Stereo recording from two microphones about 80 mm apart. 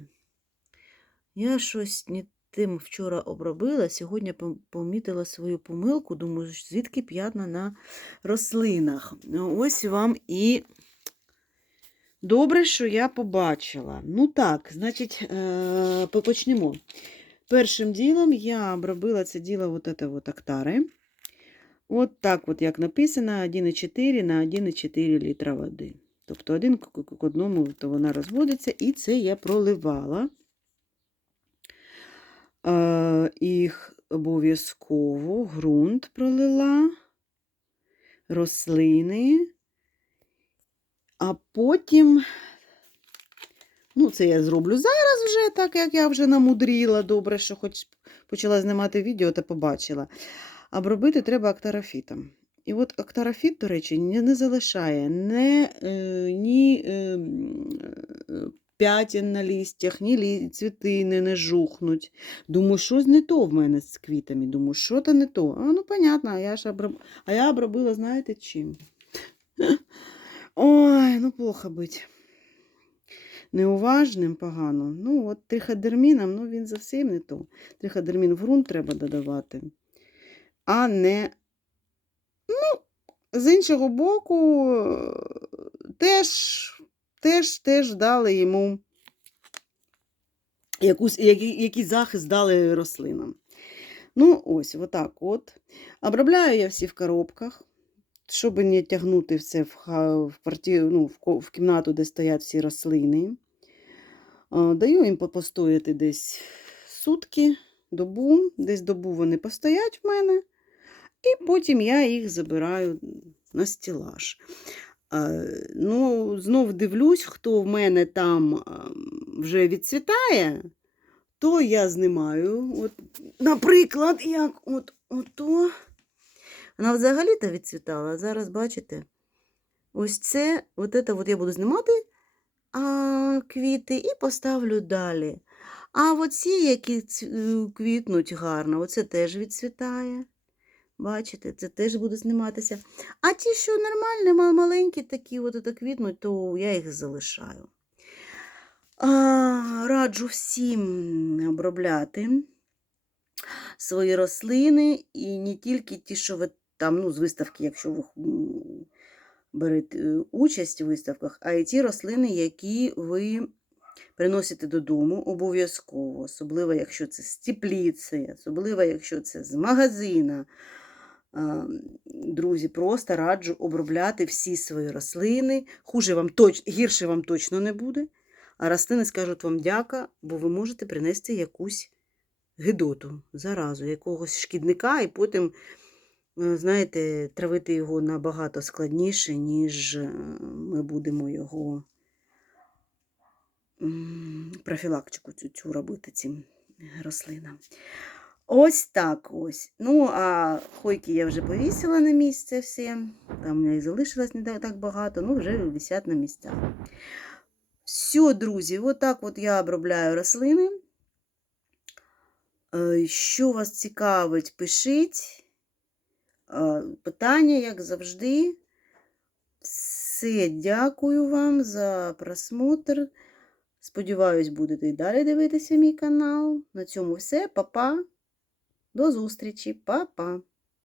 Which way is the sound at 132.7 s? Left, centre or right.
Right.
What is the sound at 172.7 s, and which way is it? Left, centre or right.
Speech, left.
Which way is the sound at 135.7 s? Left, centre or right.
Centre.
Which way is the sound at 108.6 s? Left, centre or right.
Left.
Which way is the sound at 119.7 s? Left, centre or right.
Left.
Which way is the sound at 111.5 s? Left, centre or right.
Left.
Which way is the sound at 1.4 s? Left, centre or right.
Centre.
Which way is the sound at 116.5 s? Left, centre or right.
Left.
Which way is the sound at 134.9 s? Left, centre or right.
Left.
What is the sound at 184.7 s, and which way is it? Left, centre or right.
Speech, centre.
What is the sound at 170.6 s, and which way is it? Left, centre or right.
Gasp, centre.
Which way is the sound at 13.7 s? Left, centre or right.
Left.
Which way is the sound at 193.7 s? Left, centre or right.
Centre.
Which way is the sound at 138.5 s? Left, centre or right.
Centre.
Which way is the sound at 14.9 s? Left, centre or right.
Left.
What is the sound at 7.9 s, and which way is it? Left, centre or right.
Speech, right.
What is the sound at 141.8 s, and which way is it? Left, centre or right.
Speech, right.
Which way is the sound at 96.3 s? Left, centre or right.
Left.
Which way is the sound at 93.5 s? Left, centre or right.
Left.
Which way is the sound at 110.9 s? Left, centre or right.
Left.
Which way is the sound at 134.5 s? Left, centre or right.
Centre.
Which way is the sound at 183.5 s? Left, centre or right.
Centre.